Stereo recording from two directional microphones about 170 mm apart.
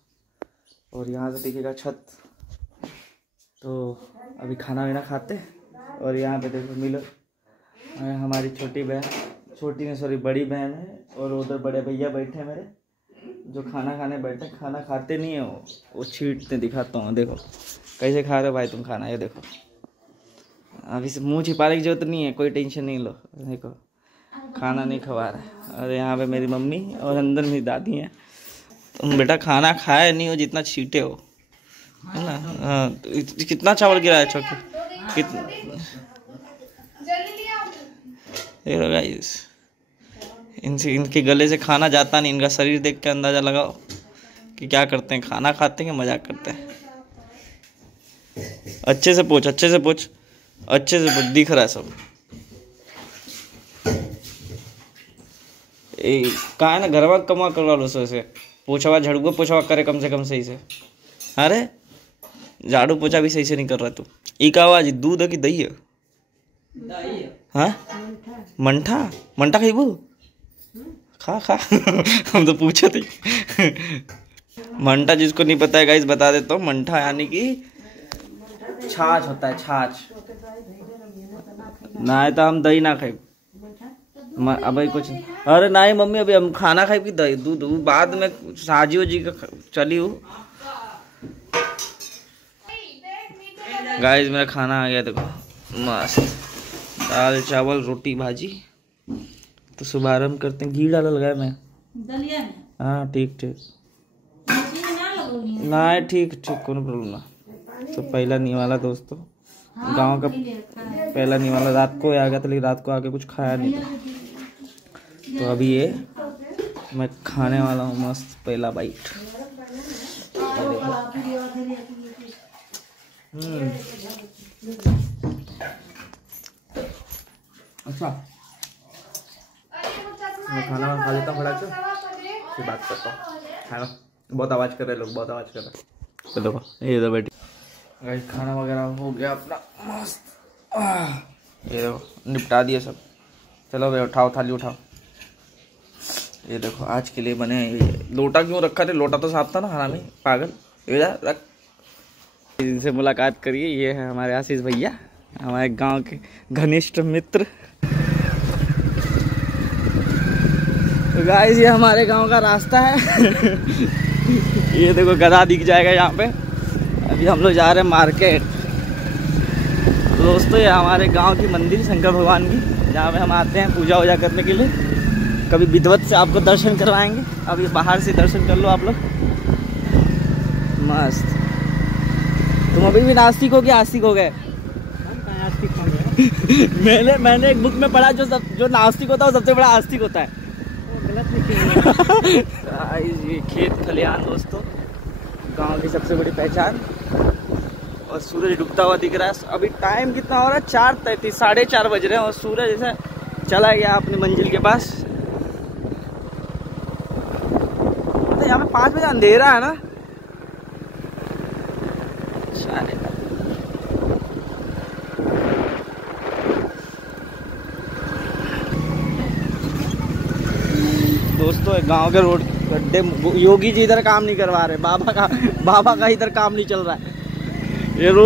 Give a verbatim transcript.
और यहाँ से दिखेगा छत। तो अभी खाना वाना खाते। और यहाँ पे देखो मिलो हमारी छोटी बहन, छोटी नहीं सॉरी बड़ी बहन है, और उधर बड़े भैया बैठे हैं मेरे जो खाना खाने बैठे। खाना खाते नहीं है वो वो छींटते। दिखाता हूँ, देखो कैसे खा रहे हो भाई तुम खाना। ये देखो अभी से मुँह छिपाने की जरूरत नहीं है, कोई टेंशन नहीं लो। देखो खाना नहीं खवा रहा है। और यहाँ पे मेरी मम्मी और अंदर मेरी दादी हैं। तुम बेटा खाना खाए नहीं हो जितना छींटे हो, है ना। हाँ तो कितना चावल गिरा है चौकी, कितना गाइस। इनसे इनके गले से खाना जाता नहीं। इनका शरीर देख के अंदाजा लगाओ कि क्या करते हैं, खाना खाते हैं कि मजाक करते हैं। अच्छे से पूछ, अच्छे से पूछ, अच्छे से पूछ, दिख रहा है सब। कहा है ना घरवा कमा करवा लो सो से, पोछवा झाड़ू पोछवा करे कम से कम सही से। अरे झाड़ू पोछा भी सही से नहीं कर रहा तू। एक आवाज दूध है कि दही है? दही है। हाँ मंठा, मंठा खाइबू? खा खा हम तो पूछे थे। मंठा जिसको नहीं पता है गाइस बता देता हूँ। मंठा यानी कि छाछ होता है, छाछ। ना तो हम दही ना खाए अभी कुछ। अरे नहीं मम्मी अभी हम खाना खाए कि दही दूध बाद में साजी उजी का चली हूँ। गाइस मेरा खाना आ गया देखो, मस्त दाल चावल रोटी भाजी। तो शुभारंभ करते हैं। घी डाला लगाया मैं दलिया में। हाँ ठीक ठीक ना ठीक ठीक कोनो प्रॉब्लम ना। तो पहला निवाला दोस्तों, गांव का पहला निवाला। रात को आ गया था लेकिन रात को आके कुछ खाया नहीं था। तो अभी ये मैं खाने वाला हूँ मस्त पहला बाइट। हम्म अच्छा मैं खाना खा लेता हूँ फटाक से, फिर बात करता हूँ। खाना बहुत आवाज़ कर रहे लोग, बहुत आवाज़ कर रहे। तो देखो ये इधर बैठी गाइस, खाना वगैरह हो गया अपना मस्त। ये देखो निपटा दिए सब। चलो भाई उठाओ थाली उठाओ। ये देखो आज के लिए बने ये। लोटा क्यों रखा थे? लोटा तो साफ था ना हरामी पागल। ये रख। इनसे मुलाकात करिए, ये है हमारे आशीष भैया, हमारे गांव के घनिष्ठ मित्र। तो गाइस ये हमारे गांव का रास्ता है। ये देखो गधा दिख जाएगा यहाँ पे। अभी हम लोग जा रहे हैं मार्केट। तो दोस्तों ये हमारे गांव की मंदिर शंकर भगवान की, जहाँ पे हम आते हैं पूजा वूजा करने के लिए। कभी विधिवत से आपको दर्शन करवाएंगे। अब ये बाहर से दर्शन कर लो आप लोग मस्त। तुम अभी भी नास्तिक हो गया आस्तिक हो गए? मैंने मैंने एक बुक में पढ़ा जो सब जो नास्तिक होता है वो सबसे बड़ा आस्तिक होता है। गलत ये खेत खलिहान दोस्तों, गांव की सबसे बड़ी पहचान। और सूरज डूबता हुआ दिख रहा है। अभी टाइम कितना हो रहा है? चार तैंतीस, साढ़े चार बज रहे हैं और सूरज ऐसा चला गया अपनी मंजिल के पास। तो यहाँ पे पाँच बजे अंधेरा है ना। दोस्तों गांव के रोड गड्ढे, योगी जी इधर काम नहीं करवा रहे। बाबा का बाबा का इधर काम नहीं चल रहा है। ये रोड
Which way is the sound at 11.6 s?
5° left (ahead or behind).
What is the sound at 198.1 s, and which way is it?
Speech, 10° right (ahead or behind).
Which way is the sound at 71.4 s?
15° right (ahead or behind).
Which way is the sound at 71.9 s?
5° left (ahead or behind).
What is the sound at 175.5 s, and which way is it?
Speech, 15° left (ahead or behind).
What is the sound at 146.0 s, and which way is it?
Speech, 10° left (ahead or behind).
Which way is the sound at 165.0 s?
Centre (ahead or behind).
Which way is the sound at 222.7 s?
20° right (ahead or behind).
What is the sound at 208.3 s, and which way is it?
Speech, 20° left (ahead or behind).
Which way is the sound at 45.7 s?
5° left (ahead or behind).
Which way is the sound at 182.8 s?
20° left (ahead or behind).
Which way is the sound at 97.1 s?
Centre (ahead or behind).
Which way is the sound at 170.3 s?
5° right (ahead or behind).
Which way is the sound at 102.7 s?
5° left (ahead or behind).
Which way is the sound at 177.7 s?
5° left (ahead or behind).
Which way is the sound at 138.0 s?
15° left (ahead or behind).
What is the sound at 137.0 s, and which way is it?
Speech, centre (ahead or behind).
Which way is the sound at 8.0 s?
Centre (ahead or behind).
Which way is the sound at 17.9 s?
10° left (ahead or behind).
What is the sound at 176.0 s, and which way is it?
Speech, 30° left (ahead or behind).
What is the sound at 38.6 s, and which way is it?
A man's voice, 5° left (ahead or behind).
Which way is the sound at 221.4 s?
5° left (ahead or behind).